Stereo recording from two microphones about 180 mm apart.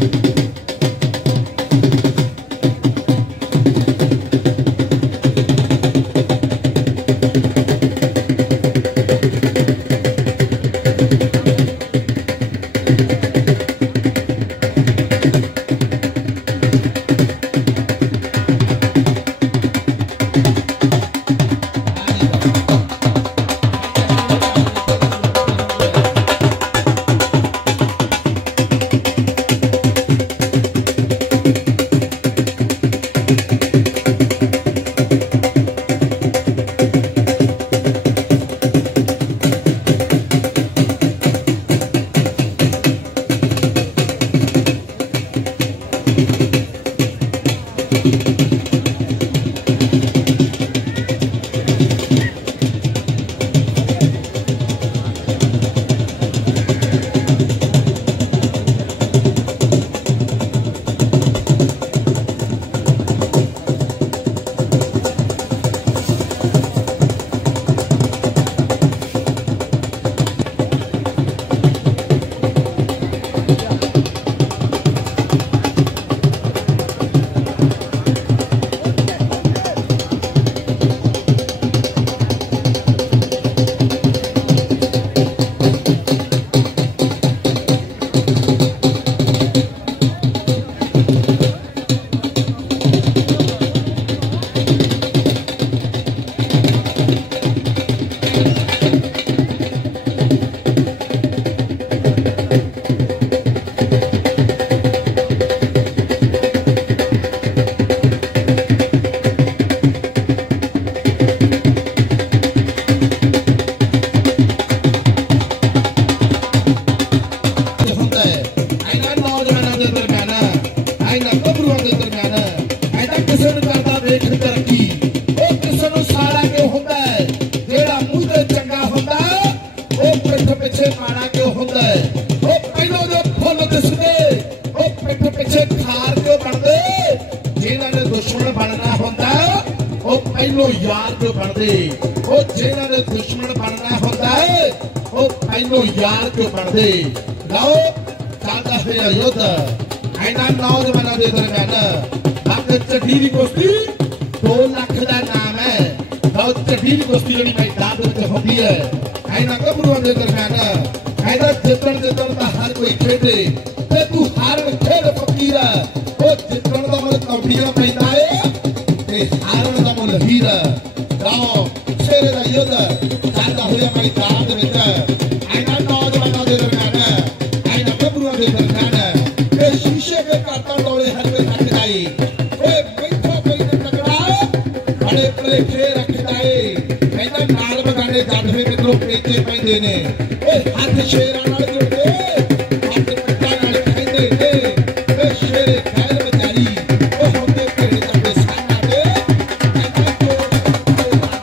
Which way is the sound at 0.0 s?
45° right (ahead or behind).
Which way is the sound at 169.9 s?
60° right (ahead or behind).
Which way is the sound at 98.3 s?
20° right (ahead or behind).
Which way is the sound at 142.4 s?
20° right (ahead or behind).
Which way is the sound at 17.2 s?
50° right (ahead or behind).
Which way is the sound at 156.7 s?
20° right (ahead or behind).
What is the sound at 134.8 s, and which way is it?
Music, 20° right (ahead or behind).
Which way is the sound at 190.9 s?
70° right (ahead or behind).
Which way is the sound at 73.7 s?
5° right (ahead or behind).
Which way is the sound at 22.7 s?
20° right (ahead or behind).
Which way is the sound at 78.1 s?
10° right (ahead or behind).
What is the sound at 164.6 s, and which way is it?
Music, 20° right (ahead or behind).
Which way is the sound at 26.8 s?
20° left (ahead or behind).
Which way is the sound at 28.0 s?
45° left (ahead or behind).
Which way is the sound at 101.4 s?
55° right (ahead or behind).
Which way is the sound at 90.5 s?
30° right (ahead or behind).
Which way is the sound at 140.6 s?
20° right (ahead or behind).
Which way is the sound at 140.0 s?
20° right (ahead or behind).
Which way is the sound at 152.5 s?
15° right (ahead or behind).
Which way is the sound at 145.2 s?
20° right (ahead or behind).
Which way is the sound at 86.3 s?
25° right (ahead or behind).